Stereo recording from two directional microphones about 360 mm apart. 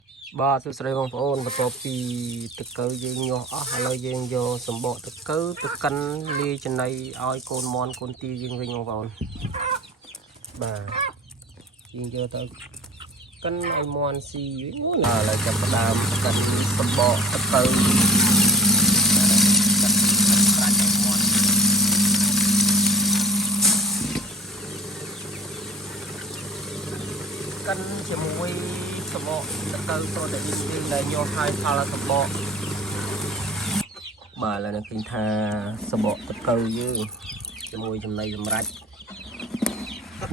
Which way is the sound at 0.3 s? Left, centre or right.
Centre.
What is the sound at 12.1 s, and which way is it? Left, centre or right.
Speech, centre.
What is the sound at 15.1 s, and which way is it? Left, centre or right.
Speech, centre.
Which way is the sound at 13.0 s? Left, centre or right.
Centre.